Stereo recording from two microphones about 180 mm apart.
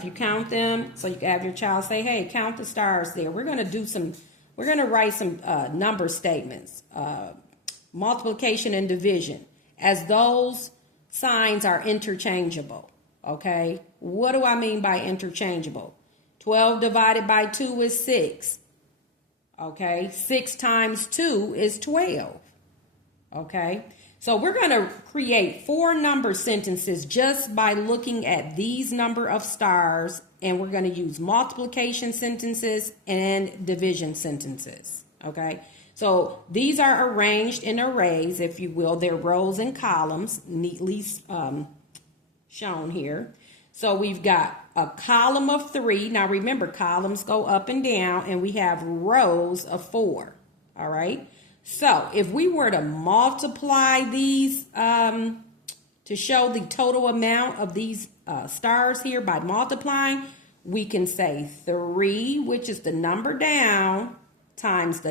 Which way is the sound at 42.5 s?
40° left (ahead or behind).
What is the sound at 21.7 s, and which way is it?
A woman's voice, 45° left (ahead or behind).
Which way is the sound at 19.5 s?
40° left (ahead or behind).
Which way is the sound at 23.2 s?
45° left (ahead or behind).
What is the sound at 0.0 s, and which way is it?
A woman's voice, 40° left (ahead or behind).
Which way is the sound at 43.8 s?
45° left (ahead or behind).